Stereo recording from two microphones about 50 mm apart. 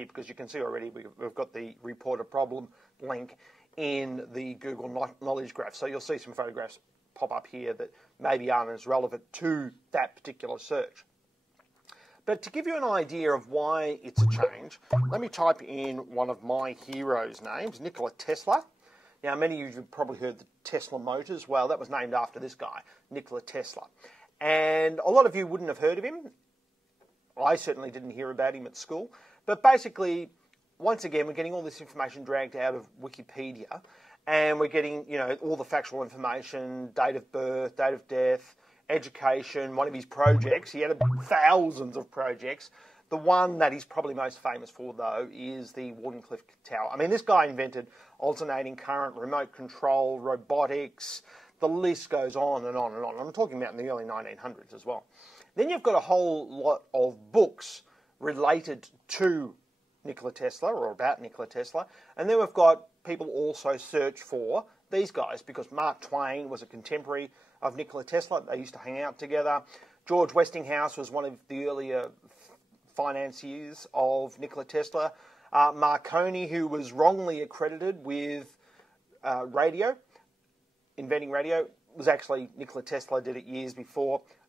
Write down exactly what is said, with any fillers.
because you can see already we've got the report a problem link in the Google Knowledge Graph. So you'll see some photographs pop up here that maybe aren't as relevant to that particular search. But to give you an idea of why it's a change, let me type in one of my heroes' names, Nikola Tesla. Now, many of you have probably heard the Tesla Motors. Well, that was named after this guy, Nikola Tesla. And a lot of you wouldn't have heard of him. I certainly didn't hear about him at school. But basically, once again, we're getting all this information dragged out of Wikipedia, and we're getting, you know, all the factual information, date of birth, date of death, education, one of his projects. He had thousands of projects. The one that he's probably most famous for, though, is the Wardenclyffe Tower. I mean, this guy invented alternating current, remote control, robotics. The list goes on and on and on. I'm talking about in the early nineteen hundreds as well. Then you've got a whole lot of books related to Nikola Tesla or about Nikola Tesla. And then we've got people also search for these guys because Mark Twain was a contemporary of Nikola Tesla. They used to hang out together. George Westinghouse was one of the earlier financiers of Nikola Tesla. Uh, Marconi, who was wrongly accredited with uh, radio, inventing radio, was actually Nikola Tesla, did it years before.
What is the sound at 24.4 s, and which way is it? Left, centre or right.
Speech, left.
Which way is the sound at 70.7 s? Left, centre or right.
Centre.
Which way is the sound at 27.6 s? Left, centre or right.
Right.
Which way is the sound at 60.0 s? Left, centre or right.
Right.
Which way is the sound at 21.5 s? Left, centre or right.
Centre.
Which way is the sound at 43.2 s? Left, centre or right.
Centre.